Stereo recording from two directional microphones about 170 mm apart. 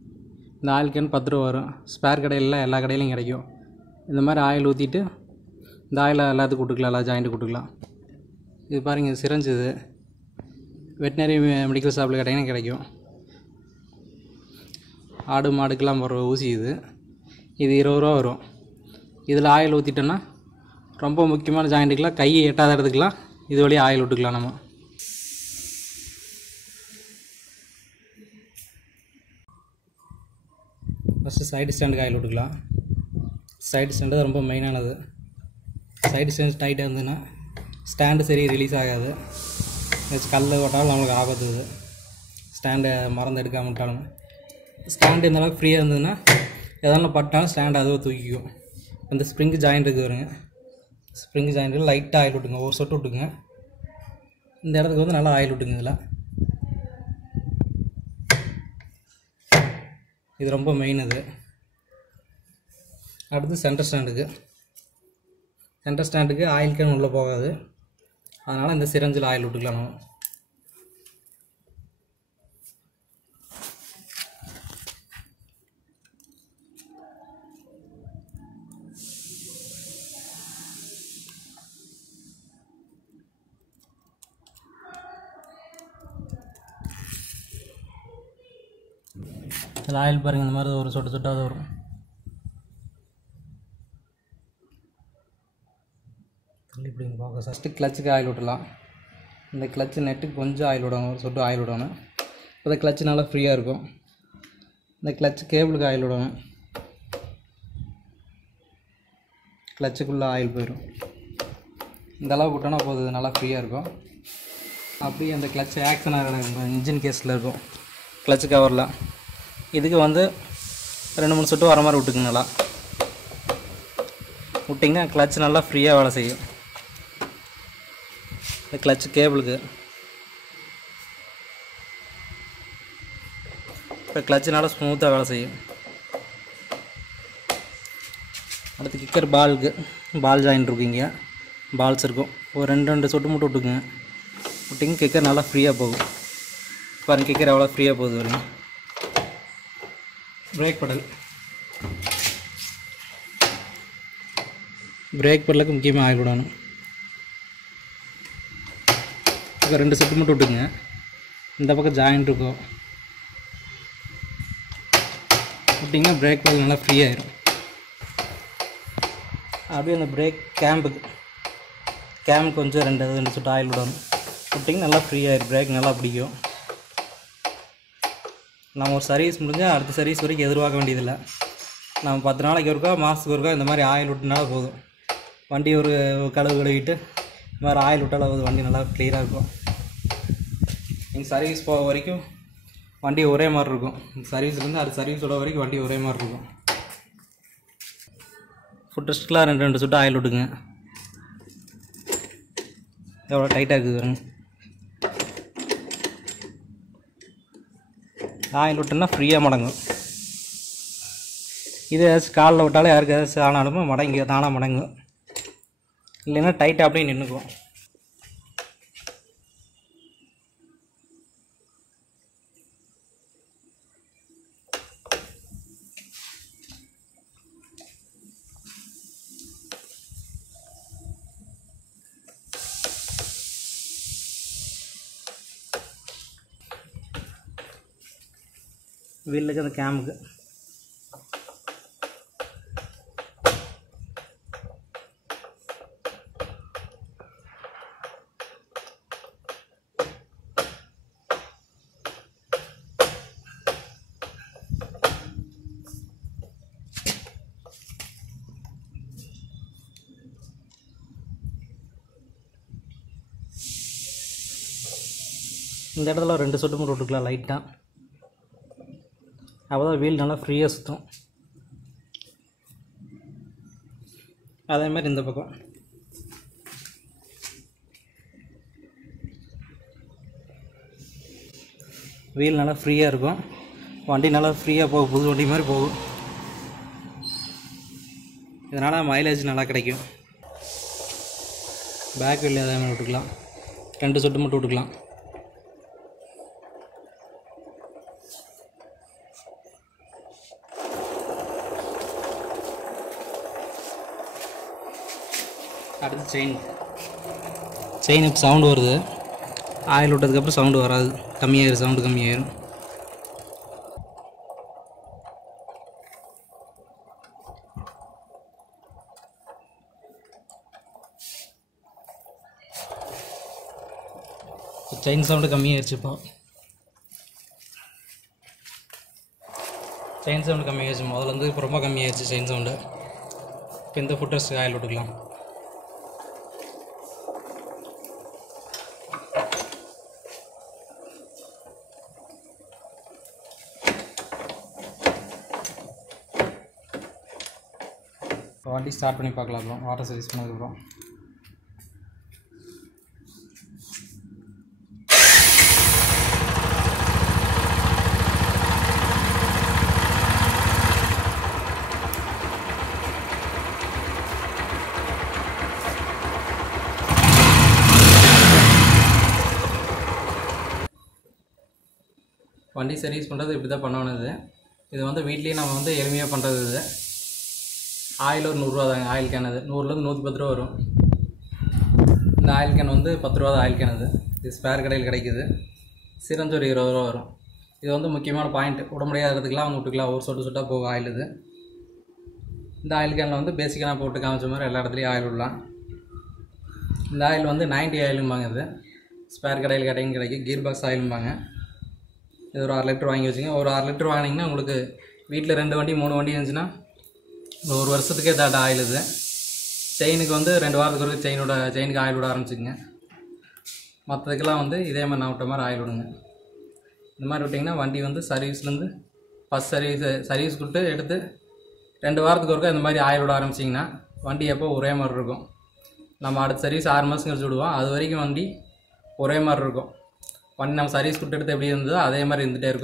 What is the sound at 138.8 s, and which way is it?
Speech, 30° left (ahead or behind).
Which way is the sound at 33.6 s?
45° right (ahead or behind).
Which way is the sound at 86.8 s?
10° left (ahead or behind).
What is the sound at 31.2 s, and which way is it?
Speech, 40° right (ahead or behind).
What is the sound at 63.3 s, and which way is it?
Speech, 60° right (ahead or behind).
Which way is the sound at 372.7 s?
Centre (ahead or behind).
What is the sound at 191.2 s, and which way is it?
A man's voice, 20° right (ahead or behind).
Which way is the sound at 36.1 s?
45° right (ahead or behind).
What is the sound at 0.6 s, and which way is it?
Speech, 5° left (ahead or behind).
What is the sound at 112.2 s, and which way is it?
Speech, 15° right (ahead or behind).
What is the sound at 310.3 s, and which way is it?
Speech, 35° left (ahead or behind).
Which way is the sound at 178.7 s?
20° right (ahead or behind).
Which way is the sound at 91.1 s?
30° right (ahead or behind).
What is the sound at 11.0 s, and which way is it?
Speech, centre (ahead or behind).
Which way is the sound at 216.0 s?
10° left (ahead or behind).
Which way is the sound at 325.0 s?
40° left (ahead or behind).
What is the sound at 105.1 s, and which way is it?
Speech, 20° right (ahead or behind).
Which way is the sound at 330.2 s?
50° left (ahead or behind).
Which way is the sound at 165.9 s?
70° left (ahead or behind).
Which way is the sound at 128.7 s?
25° left (ahead or behind).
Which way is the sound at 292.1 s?
60° left (ahead or behind).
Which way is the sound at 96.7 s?
30° right (ahead or behind).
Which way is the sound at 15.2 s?
Centre (ahead or behind).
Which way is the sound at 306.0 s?
80° left.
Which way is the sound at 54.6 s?
55° right (ahead or behind).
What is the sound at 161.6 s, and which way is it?
Speech, 75° left (ahead or behind).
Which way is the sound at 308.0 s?
40° left (ahead or behind).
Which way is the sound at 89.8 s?
30° right (ahead or behind).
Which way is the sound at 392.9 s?
Centre (ahead or behind).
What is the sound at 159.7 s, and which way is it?
Speech, 75° left (ahead or behind).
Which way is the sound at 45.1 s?
50° right (ahead or behind).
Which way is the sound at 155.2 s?
55° left (ahead or behind).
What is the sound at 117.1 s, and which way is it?
Speech, 15° left (ahead or behind).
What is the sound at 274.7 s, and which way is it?
A man's voice, 35° left (ahead or behind).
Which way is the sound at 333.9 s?
50° left (ahead or behind).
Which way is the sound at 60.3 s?
50° right (ahead or behind).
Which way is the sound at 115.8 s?
30° left (ahead or behind).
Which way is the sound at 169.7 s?
20° right (ahead or behind).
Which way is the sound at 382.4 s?
5° right (ahead or behind).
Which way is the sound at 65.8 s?
60° right (ahead or behind).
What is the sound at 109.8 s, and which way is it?
Speech, centre (ahead or behind).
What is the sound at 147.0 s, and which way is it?
Speech, 15° left (ahead or behind).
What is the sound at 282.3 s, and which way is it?
Speech, 15° right (ahead or behind).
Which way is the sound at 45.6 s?
50° right (ahead or behind).